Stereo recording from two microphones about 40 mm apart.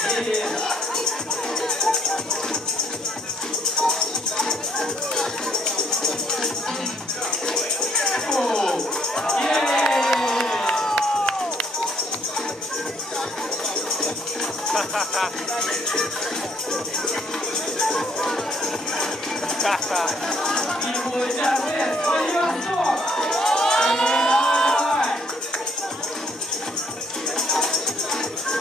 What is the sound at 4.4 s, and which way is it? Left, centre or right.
Music, centre.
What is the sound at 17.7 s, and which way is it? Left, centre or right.
Speech, centre.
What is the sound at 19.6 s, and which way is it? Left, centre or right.
Speech, centre.